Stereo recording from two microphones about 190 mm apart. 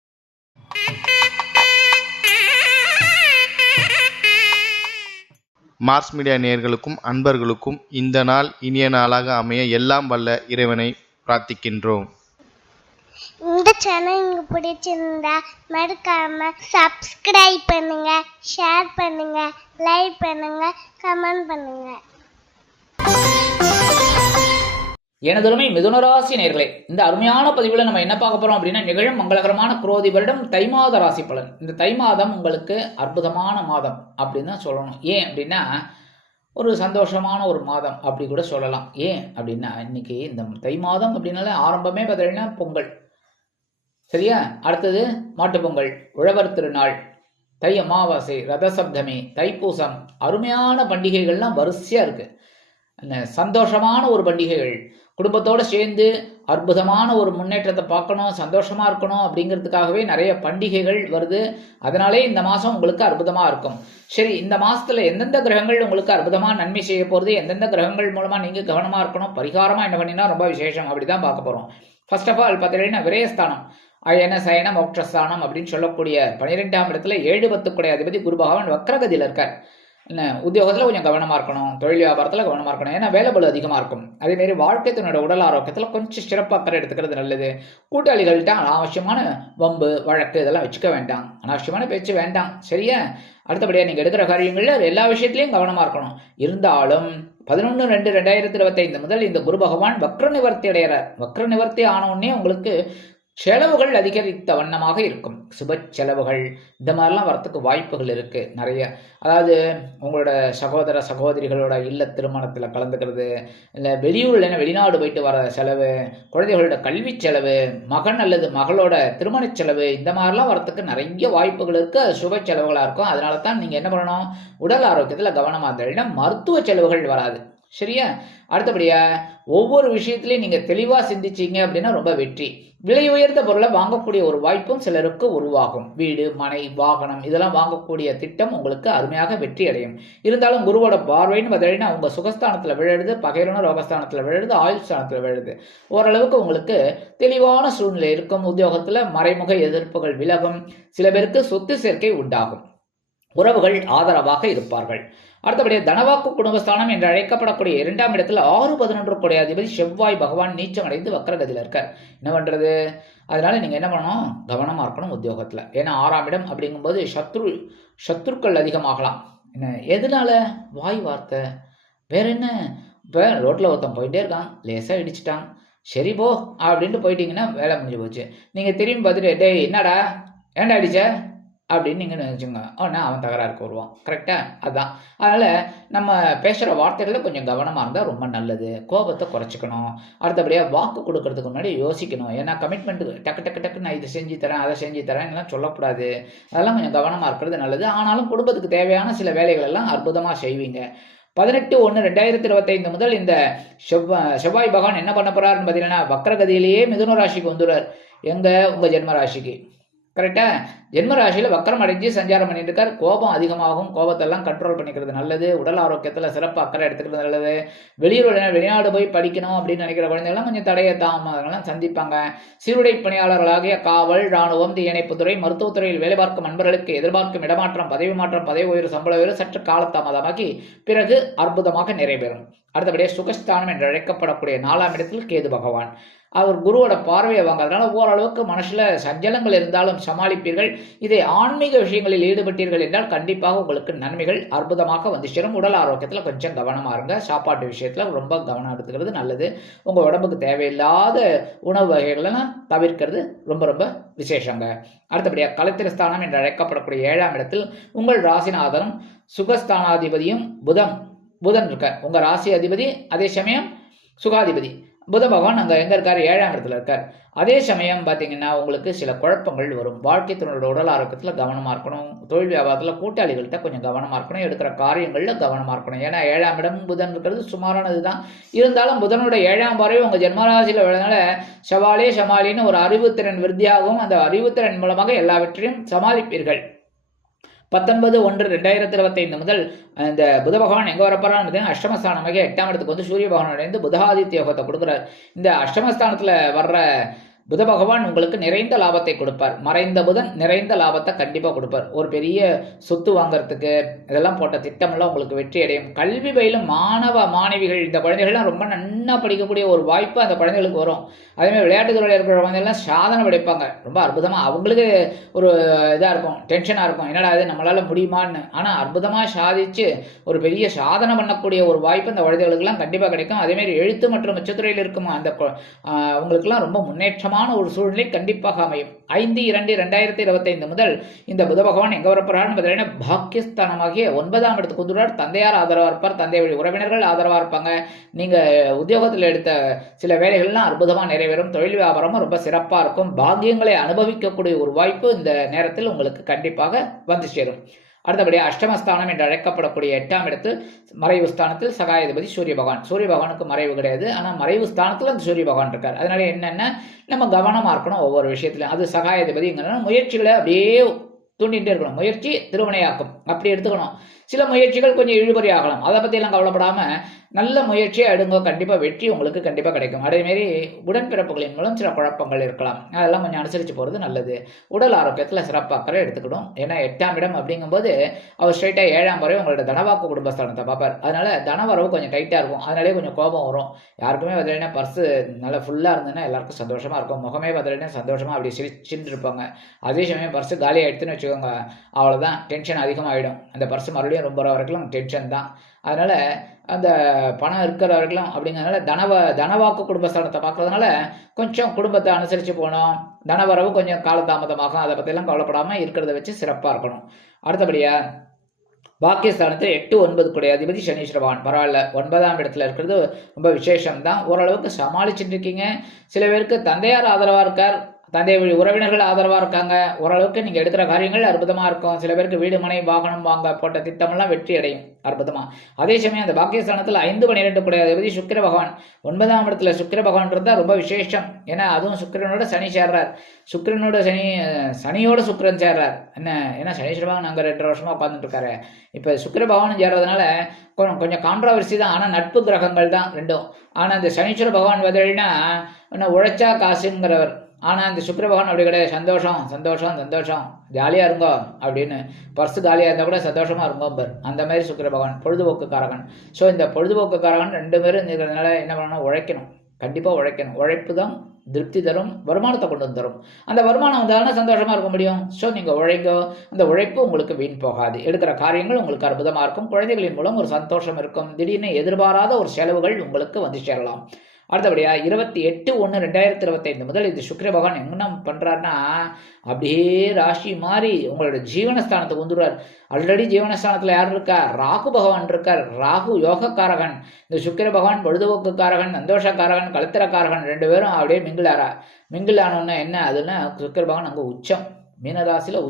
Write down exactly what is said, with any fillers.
Mars media நேயர்களுக்கும் அன்பர்களுக்கும் இந்த நாள் இனிய நாளாக அமைய எல்லாம் வல்ல இறைவனை பிரார்த்திக்கின்றோம். இந்த சேனல் உங்களுக்கு பிடிச்சிருந்தா மறக்காம சப்ஸ்கிரைப் பண்ணுங்க, ஷேர் பண்ணுங்க, லைக் பண்ணுங்க, கமெண்ட் பண்ணுங்க. எனதருமை மிதுனராசி நேயர்களே, இந்த அருமையான பதிவில் நம்ம என்ன பார்க்க போறோம் அப்படின்னா, நிகழும் மங்களகரமான குரோதி வருடம் தை மாத ராசி பலன். இந்த தை மாதம் உங்களுக்கு அற்புதமான மாதம் அப்படின்னு தான் சொல்லணும். ஏன் அப்படின்னா ஒரு சந்தோஷமான ஒரு மாதம் அப்படி கூட சொல்லலாம். ஏன் அப்படின்னா இன்னைக்கு இந்த தை மாதம் அப்படின்னால ஆரம்பமே பார்த்தீங்கன்னா பொங்கல், சரியா? அடுத்தது மாட்டுப்பொங்கல், உழவர் திருநாள், தை அமாவாசை, ரதசப்தமி, தைப்பூசம், அருமையான பண்டிகைகள்லாம் வரிசையா இருக்கு. சந்தோஷமான ஒரு பண்டிகைகள், குடும்பத்தோடு சேர்ந்து அற்புதமான ஒரு முன்னேற்றத்தை பார்க்கணும், சந்தோஷமா இருக்கணும் அப்படிங்கிறதுக்காகவே நிறைய பண்டிகைகள் வருது. அதனாலே இந்த மாதம் உங்களுக்கு அற்புதமா இருக்கும். சரி, இந்த மாசத்துல எந்தெந்த கிரகங்கள் உங்களுக்கு அற்புதமா நன்மை செய்ய போறது, எந்தெந்த கிரகங்கள் மூலமா நீங்க கவனமா இருக்கணும், பரிகாரமா என்ன பண்ணினா ரொம்ப விசேஷம் அப்படிதான் பார்க்க போறோம். ஃபர்ஸ்ட் ஆஃப் ஆல் பார்த்தீங்கன்னா விரயஸ்தானம், அயன சயன மோட்சஸ்தானம் அப்படின்னு சொல்லக்கூடிய பனிரெண்டாம் இடத்துல ஏழு பத்துக்குடைய அதிபதி குரு பகவான் வக்ரகதியில் இருக்கார். என்ன உத்தியோகத்தில் கொஞ்சம் கவனமாக இருக்கணும், தொழில் வியாபாரத்தில் கவனமாக இருக்கணும், ஏன்னா வேலை பளு அதிகமாக இருக்கும். அதேமாரி வாழ்க்கை தன்னோட உடல் ஆரோக்கியத்தில் கொஞ்சம் சிறப்பாக எடுத்துக்கிறது நல்லது. கூட்டாளிகள்கிட்ட அனாவசியமான வம்பு வழக்கு இதெல்லாம் வச்சுக்க வேண்டாம், அனாவசியமான பேச்சு வேண்டாம், சரியா? அடுத்தபடியாக நீங்கள் எடுக்கிற காரியங்களில் எல்லா விஷயத்துலையும் கவனமாக இருக்கணும். இருந்தாலும் பதினொன்று ரெண்டு ரெண்டாயிரத்தி இருபத்தைந்து முதல் இந்த குரு பகவான் வக்ர நிவர்த்தி அடைகிறார். வக்ர நிவர்த்தி ஆனவுடனே உங்களுக்கு செலவுகள் அதிகரித்த வண்ணமாக இருக்கும். சுப செலவுகள் இந்த மாதிரிலாம் வரத்துக்கு வாய்ப்புகள் இருக்கு நிறைய. அதாவது உங்களோட சகோதர சகோதரிகளோட இல்ல திருமணத்தில் கலந்துக்கிறது, இல்லை வெளியூர்ல வெளிநாடு போயிட்டு வர செலவு, குழந்தைகளோட கல்வி செலவு, மகன் அல்லது மகளோட திருமண செலவு, இந்த மாதிரிலாம் வரத்துக்கு நிறைய வாய்ப்புகள் இருக்கு. அது சுப செலவுகளாக இருக்கும். அதனால தான் நீங்க என்ன பண்ணணும், உடல் ஆரோக்கியத்தில் கவனமாக இருந்தீங்கன்னா மருத்துவ செலவுகள் வராது, சரியா? அடுத்தபடியா ஒவ்வொரு விஷயத்திலையும் நீங்க தெளிவா சிந்திச்சீங்க அப்படின்னா ரொம்ப வெற்றி. விலை உயர்ந்த பொருளை வாங்கக்கூடிய ஒரு வாய்ப்பும் சிலருக்கு உருவாகும். வீடு, மனை, வாகனம் இதெல்லாம் வாங்கக்கூடிய திட்டம் உங்களுக்கு அருமையாக வெற்றி அடையும். இருந்தாலும் குருவோட பார்வைன்னு பார்த்தீங்கன்னா உங்க சுகஸ்தானத்துல விழுது, பகைரன ரோகஸ்தானத்துல விழுது, ஆயுள் ஸ்தானத்துல விழுது. ஓரளவுக்கு உங்களுக்கு தெளிவான சூழ்நிலை இருக்கும். உத்தியோகத்துல மறைமுக எதிர்ப்புகள் விலகும். சில பேருக்கு சொத்து சேர்க்கை உண்டாகும். உறவுகள் ஆதரவாக இருப்பார்கள். அடுத்தபடியாக தனவாக்கு குடும்பஸ்தானம் என்று அழைக்கப்படக்கூடிய இரண்டாம் இடத்துல ஆறு பதினொன்று கூடிய அதிபதி செவ்வாய் பகவான் நீச்சம் அடைந்து வக்ரகதியில் இருக்கார். என்ன பண்றது? அதனால நீங்க என்ன பண்ணணும், கவனமா இருக்கணும் உத்தியோகத்துல. ஏன்னா ஆறாம் இடம் அப்படிங்கும்போது சத்ரு சத்ருக்கள் அதிகமாகலாம். என்ன எதனால? வாய் வார்த்தை. வேற என்ன? இப்போ ரோட்ல ஒருத்தன் போயிட்டே இருக்கான், லேசா இடிச்சிட்டான், சரி போ அப்படின்ட்டு போயிட்டீங்கன்னா வேலை முடிஞ்சு போச்சு. நீங்க திரும்பி பார்த்துட்டு டேய் என்னடா ஏன்டா அடிச்ச அப்படின்னு நீங்கள் நினச்சிங்க, ஆனால் அவன் தகராறுக்கு வருவான். கரெக்டாக? அதுதான். அதனால் நம்ம பேசுகிற வார்த்தைகளில் கொஞ்சம் கவனமாக இருந்தால் ரொம்ப நல்லது. கோபத்தை குறைச்சிக்கணும். அடுத்தபடியாக வாக்கு கொடுக்கறதுக்கு முன்னாடி யோசிக்கணும். ஏன்னா கமிட்மெண்ட்டு டக்கு டக்கு டக்கு நான் இதை செஞ்சு தரேன் அதை செஞ்சு தரேன் எல்லாம் சொல்லக்கூடாது. அதெல்லாம் கொஞ்சம் கவனமாக இருக்கிறது நல்லது. ஆனாலும் குடும்பத்துக்கு தேவையான சில வேலைகள் எல்லாம் அற்புதமாக செய்வீங்க. பதினெட்டு ஒன்று ரெண்டாயிரத்தி இருபத்தைந்து முதல் இந்த செவ்வாய் செவ்வாய் பகவான் என்ன பண்ண போறாருன்னு பார்த்தீங்கன்னா வக்ரகதியிலேயே மிதுன ராசிக்கு வந்துடுறார். எங்க? உங்க ஜென்ம ராசிக்கு. கரெக்டா? ஜென்ம ராசியில வக்கரம் அடைஞ்சு சஞ்சாரம் பண்ணிட்டு இருக்கார். கோபம் அதிகமாகும். கோபத்தெல்லாம் கண்ட்ரோல் பண்ணிக்கிறது நல்லது. உடல் ஆரோக்கியத்துல சிறப்பு அக்கறை எடுத்துக்கிறது நல்லது. வெளியூர் வெளிநாடு போய் படிக்கணும் அப்படின்னு நினைக்கிற குழந்தைகள்லாம் கொஞ்சம் தடைய தாமதங்கள்லாம் சந்திப்பாங்க. சீருடை பணியாளர்களாகிய காவல், ராணுவம், தீயணைப்புத்துறை, மருத்துவத்துறையில் வேலை பார்க்கும் நண்பர்களுக்கு எதிர்பார்க்கும் இடமாற்றம், பதவி மாற்றம், பதவி உயர்வு, சம்பள உயர்வு சற்று காலதாமதமாக்கி பிறகு அற்புதமாக நிறைவேறும். அடுத்தபடியாக சுகஸ்தானம் என்று அழைக்கப்படக்கூடிய நாலாம் இடத்தில் கேது பகவான் அவர் குருவோட பார்வையை வாங்கிறதுனால ஓரளவுக்கு மனசுல சஞ்சலங்கள் இருந்தாலும் சமாளிப்பீர்கள். இதை ஆன்மீக விஷயங்களில் ஈடுபட்டீர்கள் என்றால் கண்டிப்பாக உங்களுக்கு நன்மைகள் அற்புதமாக வந்து சேரும். உடல் ஆரோக்கியத்தில் கொஞ்சம் கவனமாக இருங்க. சாப்பாட்டு விஷயத்துல ரொம்ப கவனம் எடுத்துக்கிறது நல்லது. உங்க உடம்புக்கு தேவையில்லாத உணவு வகைகளெல்லாம் தவிர்க்கிறது ரொம்ப ரொம்ப விசேஷங்க. அடுத்தபடியாக கலத்திரஸ்தானம் என்று அழைக்கப்படக்கூடிய ஏழாம் இடத்தில் உங்கள் ராசிநாதனும் சுகஸ்தானாதிபதியும் புதன் புதன் இருக்கார் உங்கள் ராசி அதிபதி, அதே சமயம் சுகாதிபதி புத பகவான் அங்கே எங்கே இருக்கார், ஏழாம் இடத்துல இருக்கார். அதே சமயம் பார்த்தீங்கன்னா உங்களுக்கு சில குழப்பங்கள் வரும். வாழ்க்கை துணையோட உடல் ஆரோக்கியத்தில் கவனமாக இருக்கணும். தொழில் வியாபாரத்தில் கூட்டாளிகள்கிட்ட கொஞ்சம் கவனமாக இருக்கணும். எடுக்கிற காரியங்களில் கவனமாக இருக்கணும். ஏன்னா ஏழாம் இடம் புதன் இருக்கிறது சுமாரானது தான். இருந்தாலும் புதனோட ஏழாம் பார்வை உங்கள் ஜென்மராசியில் விழுறதுனால சவாலே சமாளின்னு ஒரு அறிவுத்திறன் விருத்தியாகவும் அந்த அறிவுத்திறன் மூலமாக எல்லாவற்றையும் சமாளிப்பீர்கள். பத்தொன்பது ஒன்று ரெண்டாயிரத்தி இருபத்தி ஐந்து முதல் இந்த புத பகவான் எங்கே வரப்போறான்னு அஷ்டமஸ்தானமாக எட்டாம் இடத்துக்கு வந்து சூரிய பகவான் அடைந்து புதாதித்ய யோகத்தை கொடுக்குறார். இந்த அஷ்டமஸ்தானத்தில் வர்ற புத பகவான் உங்களுக்கு நிறைந்த லாபத்தை கொடுப்பார். மறைந்த புதன் நிறைந்த லாபத்தை கண்டிப்பாக கொடுப்பார். ஒரு பெரிய சொத்து வாங்கறதுக்கு இதெல்லாம் போட்ட திட்டமெல்லாம் உங்களுக்கு வெற்றி அடையும். கல்வி பயிலும் மாணவ மாணவிகள் இந்த குழந்தைகள்லாம் ரொம்ப நன்னா படிக்கக்கூடிய ஒரு வாய்ப்பு அந்த குழந்தைகளுக்கு வரும். அதேமாதிரி விளையாட்டுத்துறையில் இருக்கிற குழந்தைகள்லாம் சாதனை படைப்பாங்க. ரொம்ப அற்புதமாக அவங்களுக்கு ஒரு இதாக இருக்கும், டென்ஷனாக இருக்கும், என்னடா இது நம்மளால் முடியுமான்னு. ஆனால் அற்புதமாக சாதித்து ஒரு பெரிய சாதனை பண்ணக்கூடிய ஒரு வாய்ப்பு அந்த குழந்தைகளுக்கெல்லாம் கண்டிப்பாக கிடைக்கும். அதேமாதிரி எழுத்து மற்றும் உச்சத்துறையில் இருக்கும் அந்த அவங்களுக்கெல்லாம் ரொம்ப முன்னேற்றமான ஒரு சூழ்நிலை கண்டிப்பாக அமையும். ஐந்து இரண்டு ரெண்டாயிரத்தி இருபத்தி ஐந்து முதல் இந்த புத பகவான் எங்க வரப்போறாருன்னு பார்த்தீங்கன்னா பாக்கியஸ்தானமாகிய ஒன்பதாம் இடத்துக்கு வந்துடுவார். தந்தையார் ஆதரவா இருப்பார். தந்தை வழி உறவினர்கள் ஆதரவா இருப்பாங்க. நீங்க உத்தியோகத்தில் எடுத்த சில வேலைகள்லாம் அற்புதமா நிறைவேறும். தொழில் வியாபாரமும் ரொம்ப சிறப்பா இருக்கும். பாக்கியங்களை அனுபவிக்கக்கூடிய ஒரு வாய்ப்பு இந்த நேரத்தில் உங்களுக்கு கண்டிப்பாக வந்து சேரும். அடுத்தபடியாக அஷ்டமஸ்தானம் என்று அழைக்கப்படக்கூடிய எட்டாம் இடத்தில் மறைவு ஸ்தானத்தில் சகாயாதிபதி சூரிய பகவான். சூரிய பகவானுக்கு மறைவு கிடையாது, ஆனால் மறைவு ஸ்தானத்தில் அந்த சூரிய பகவான் இருக்கார். அதனால என்னென்ன நம்ம கவனமாக இருக்கணும் ஒவ்வொரு விஷயத்துலையும். அது சகாயாதிபதிங்கிற முயற்சிகளை அப்படியே தூண்டிகிட்டே இருக்கணும். முயற்சி திருவினையாக்கும் அப்படி எடுத்துக்கணும். சில முயற்சிகள் கொஞ்சம் இழுபறி ஆகலாம், அதை பற்றியெல்லாம் கவலைப்படாமல் நல்ல முயற்சியை எடுங்க. கண்டிப்பாக வெற்றி உங்களுக்கு கண்டிப்பாக கிடைக்கும். அதேமாரி உடன்பிறப்புகளின் மூலம் சில குழப்பங்கள் இருக்கலாம், அதெல்லாம் கொஞ்சம் அனுசரித்து போகிறது நல்லது. உடல் ஆரோக்கியத்தில் சிறப்பாக்கரை எடுத்துக்கணும். ஏன்னா எட்டாம் இடம் அப்படிங்கும்போது அவர் ஸ்ட்ரைட்டாக ஏழாம் வரை உங்களோட தனவாக்கு குடும்பஸ்தானத்தை பார்ப்பார். அதனால தனவரவு கொஞ்சம் டைட்டாக இருக்கும். அதனாலே கொஞ்சம் கோபம் வரும். யாருக்குமே பார்த்தீங்கன்னா பர்ஸு நல்லா ஃபுல்லாக இருந்ததுன்னா எல்லாருக்கும் சந்தோஷமாக இருக்கும். முகமே பார்த்தீங்கன்னா சந்தோஷமாக அப்படி சிரிச்சுட்டு இருப்பாங்க. அதே சமயம் பர்ஸு காலி ஆகிடுதுன்னு வச்சுக்கோங்க, அவ்வளோதான், டென்ஷன் அதிகமாகிடும். அந்த பர்ஸு மறுபடியும் ரொம்ப வரைக்கும் டென்ஷன் தான். அதனால் அந்த பணம் இருக்கிறவர்களும் அப்படிங்கிறதுனால தனவ தனவாக்கு குடும்பஸ்தானத்தை பார்க்கறதுனால கொஞ்சம் குடும்பத்தை அனுசரித்து போகணும். தனவரவு கொஞ்சம் காலதாமதமாகும். அதை பற்றியெல்லாம் கவலைப்படாமல் இருக்கிறத வச்சு சிறப்பாக இருக்கணும். அடுத்தபடியாக பாக்கியஸ்தானத்தில் எட்டு ஒன்பது கூடிய அதிபதி சனீஸ்வர பகவான். பரவாயில்ல, ஒன்பதாம் இடத்துல இருக்கிறது ரொம்ப விசேஷம்தான். ஓரளவுக்கு சமாளிச்சுட்டு இருக்கீங்க. சில பேருக்கு தந்தையார் ஆதரவாக இருக்கார், தந்தை வழி உறவினர்கள் ஆதரவாக இருக்காங்க. ஓரளவுக்கு நீங்கள் எடுக்கிற காரியங்கள் அற்புதமாக இருக்கும். சில பேருக்கு வீடு மனை வாகனம் வாங்க போட்ட திட்டமெல்லாம் வெற்றி அடையும் அற்புதமாக. அதே சமயம் அந்த பாக்கியஸ்தானத்தில் ஐந்து பன்னிரெண்டு கூடிய அதிபதி சுக்கிர பகவான். ஒன்பதாம் இடத்துல சுக்கிர பகவான் இருந்தால் ரொம்ப விசேஷம். ஏன்னா அதுவும் சுக்கிரனோட சனி சேர்றார். சுக்கிரனோட சனி சனியோட சுக்கிரன் சேர்றார். என்ன ஏன்னா சனீஸ்வர பகவான் நாங்கள் ரெண்டு வருஷமாக உட்காந்துட்டு இருக்காரு. இப்போ சுக்கிர பகவான் சேர்றதுனால கொஞ்சம் கொஞ்சம் கான்ட்ராவர்சி தான். ஆனால் நட்பு கிரகங்கள் தான் ரெண்டும். ஆனால் இந்த சனீஸ்வர பகவான் பதில்னா இன்னும் உழைச்சா காசுங்கிறவர். ஆனால் இந்த சுக்கிர பகவான் அப்படி கிடையாது. சந்தோஷம் சந்தோஷம் சந்தோஷம் ஜாலியாக இருங்கோ அப்படின்னு. பர்ஸு காலியாக இருந்தால் கூட சந்தோஷமாக இருங்கோம்பர். அந்த மாதிரி சுக்கிர பகவான் பொழுதுபோக்குக்காரகன். ஸோ இந்த பொழுதுபோக்குக்காரகன் ரெண்டு பேரும் இருக்கிறதுனால என்ன பண்ணணும், உழைக்கணும். கண்டிப்பாக உழைக்கணும். உழைப்பு தான் திருப்தி தரும், வருமானத்தை கொண்டு வந்து தரும். அந்த வருமானம் வந்தாலும் சந்தோஷமாக இருக்க முடியும். ஸோ நீங்கள் உழைங்க. அந்த உழைப்பு உங்களுக்கு வீண் போகாது. எடுக்கிற காரியங்கள் உங்களுக்கு அற்புதமாக இருக்கும். குழந்தைகளின் மூலம் ஒரு சந்தோஷம் இருக்கும். திடீர்னு எதிர்பாராத ஒரு செலவுகள் உங்களுக்கு வந்து சேரலாம். அடுத்தபடியாக இருபத்தி எட்டு ஒன்று ரெண்டாயிரத்தி இருபத்தி ஐந்து முதல் இது சுக்கிர பகவான் என்ன பண்ணுறாருன்னா அப்படியே ராசி மாறி உங்களோட ஜீவனஸ்தானத்துக்கு வந்துடுவார். ஆல்ரெடி ஜீவனஸ்தானத்தில் யார் இருக்கா, ராகு பகவான் இருக்கார். ராகு யோகக்காரகன். இந்த சுக்கிர பகவான் பொழுதுபோக்குக்காரகன், சந்தோஷக்காரகன், கலத்திரக்காரகன். ரெண்டு பேரும் அப்படியே மிங்கிளாரா மிங்கிள் ஆனோன்னா என்ன அதுன்னா சுக்கிர பகவான் அங்கே உச்சம் மீனராசியில்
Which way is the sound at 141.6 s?
30° left (ahead or behind).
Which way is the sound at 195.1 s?
30° left (ahead or behind).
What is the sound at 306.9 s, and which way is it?
Speech, 30° left (ahead or behind).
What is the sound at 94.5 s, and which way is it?
Speech, 35° left (ahead or behind).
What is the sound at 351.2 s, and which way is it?
Speech, 35° left (ahead or behind).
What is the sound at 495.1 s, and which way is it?
Speech, 30° left (ahead or behind).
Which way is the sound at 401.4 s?
30° left (ahead or behind).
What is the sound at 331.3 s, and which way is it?
Speech, 35° left (ahead or behind).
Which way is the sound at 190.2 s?
35° left (ahead or behind).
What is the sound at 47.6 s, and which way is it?
Speech, 35° left (ahead or behind).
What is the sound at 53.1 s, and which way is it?
Speech, 30° left (ahead or behind).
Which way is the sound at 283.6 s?
30° left (ahead or behind).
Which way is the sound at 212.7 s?
30° left (ahead or behind).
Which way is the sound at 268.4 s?
35° left (ahead or behind).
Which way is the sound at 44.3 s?
30° left (ahead or behind).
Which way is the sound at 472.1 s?
30° left (ahead or behind).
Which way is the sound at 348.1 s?
35° left (ahead or behind).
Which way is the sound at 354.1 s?
30° left (ahead or behind).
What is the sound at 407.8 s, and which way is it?
Speech, 35° left (ahead or behind).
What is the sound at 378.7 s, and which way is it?
Speech, 30° left (ahead or behind).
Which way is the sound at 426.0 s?
35° left (ahead or behind).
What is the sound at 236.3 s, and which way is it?
Speech, 30° left (ahead or behind).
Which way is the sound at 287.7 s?
35° left (ahead or behind).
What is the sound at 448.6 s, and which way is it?
Speech, 30° left (ahead or behind).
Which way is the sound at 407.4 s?
50° left (ahead or behind).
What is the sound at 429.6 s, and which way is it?
Speech, 35° left (ahead or behind).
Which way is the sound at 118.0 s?
35° left (ahead or behind).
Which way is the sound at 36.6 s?
30° left (ahead or behind).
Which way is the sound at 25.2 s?
35° left (ahead or behind).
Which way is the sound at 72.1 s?
35° left (ahead or behind).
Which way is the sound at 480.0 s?
35° left (ahead or behind).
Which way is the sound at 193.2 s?
35° left (ahead or behind).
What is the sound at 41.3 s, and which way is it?
A man's voice, 30° left (ahead or behind).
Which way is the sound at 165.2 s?
35° left (ahead or behind).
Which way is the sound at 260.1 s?
35° left (ahead or behind).